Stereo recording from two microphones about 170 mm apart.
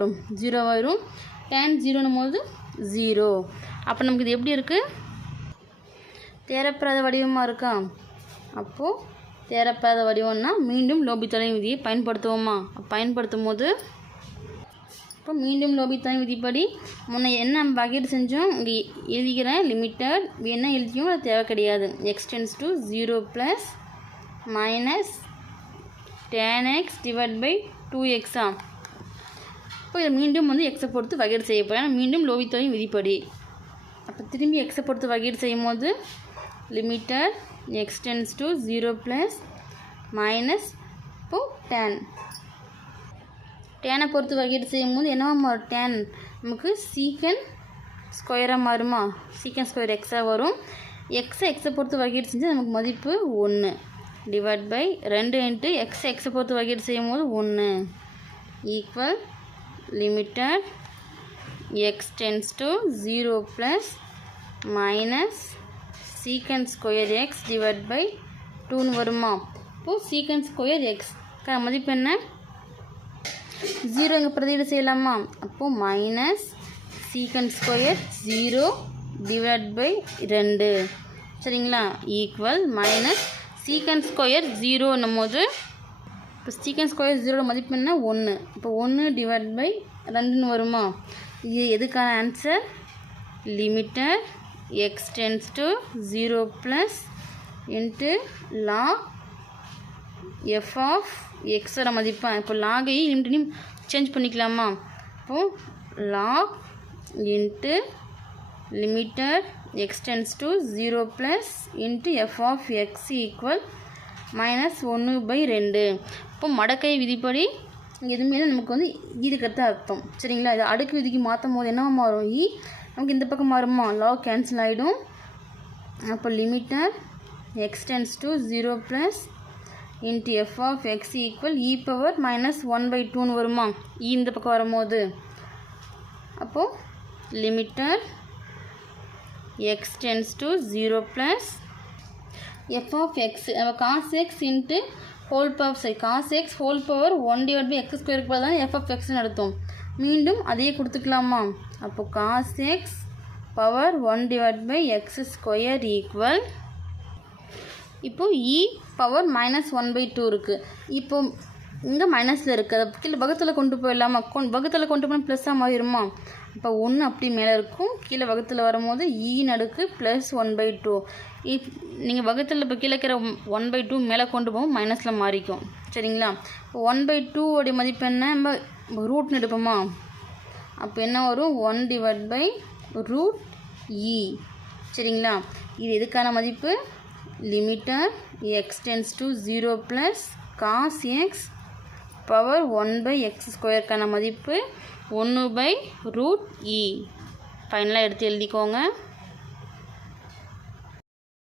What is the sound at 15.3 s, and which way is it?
A woman's voice, 20° left (ahead or behind).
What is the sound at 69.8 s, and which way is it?
A woman's voice, 30° left (ahead or behind).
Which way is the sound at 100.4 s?
10° left (ahead or behind).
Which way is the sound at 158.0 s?
5° left (ahead or behind).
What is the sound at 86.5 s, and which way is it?
A woman's voice, 5° left (ahead or behind).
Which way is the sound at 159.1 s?
20° left (ahead or behind).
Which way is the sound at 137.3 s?
10° left (ahead or behind).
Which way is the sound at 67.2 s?
15° left (ahead or behind).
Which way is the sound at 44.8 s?
20° left (ahead or behind).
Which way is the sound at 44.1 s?
20° left (ahead or behind).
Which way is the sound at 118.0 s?
15° left (ahead or behind).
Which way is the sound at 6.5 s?
10° left (ahead or behind).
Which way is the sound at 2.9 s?
20° left (ahead or behind).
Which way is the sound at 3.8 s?
Centre (ahead or behind).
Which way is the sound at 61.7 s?
5° left (ahead or behind).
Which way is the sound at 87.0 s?
20° left (ahead or behind).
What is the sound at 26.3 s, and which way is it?
A woman's voice, 5° left (ahead or behind).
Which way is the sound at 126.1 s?
15° left (ahead or behind).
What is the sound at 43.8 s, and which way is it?
A woman's voice, 5° left (ahead or behind).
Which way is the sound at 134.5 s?
15° left (ahead or behind).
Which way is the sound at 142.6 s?
20° left (ahead or behind).